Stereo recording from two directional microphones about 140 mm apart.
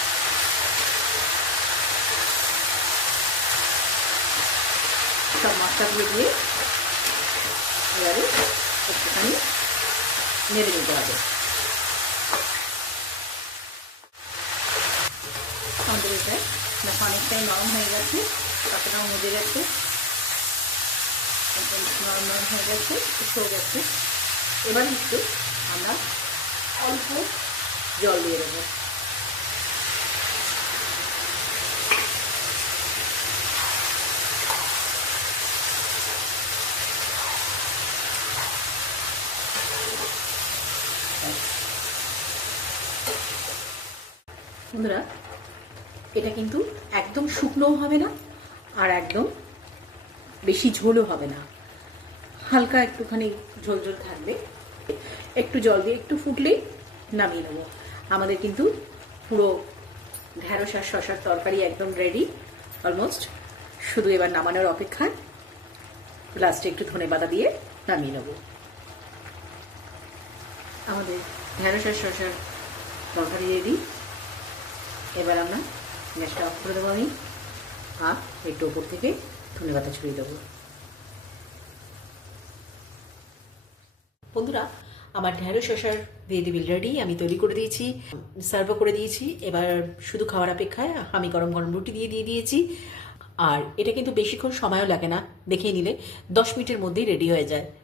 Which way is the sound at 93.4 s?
45° left (ahead or behind).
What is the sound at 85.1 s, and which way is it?
Speech, 45° left (ahead or behind).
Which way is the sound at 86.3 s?
60° left (ahead or behind).